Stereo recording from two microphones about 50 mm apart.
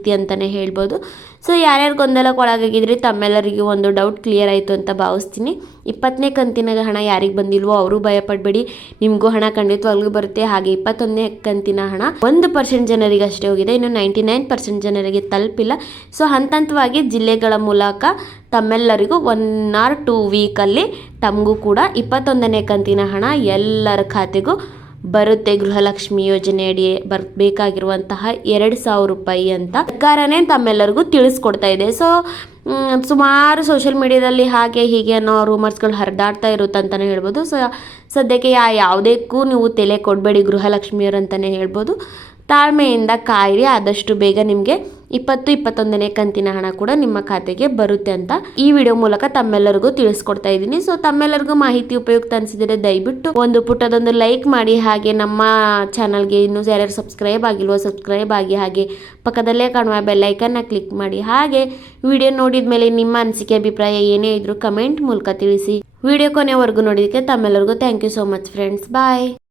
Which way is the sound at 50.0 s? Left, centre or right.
Left.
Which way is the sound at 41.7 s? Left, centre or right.
Left.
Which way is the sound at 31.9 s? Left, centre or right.
Left.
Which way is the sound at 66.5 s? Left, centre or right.
Centre.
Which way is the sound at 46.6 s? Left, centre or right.
Left.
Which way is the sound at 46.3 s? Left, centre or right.
Left.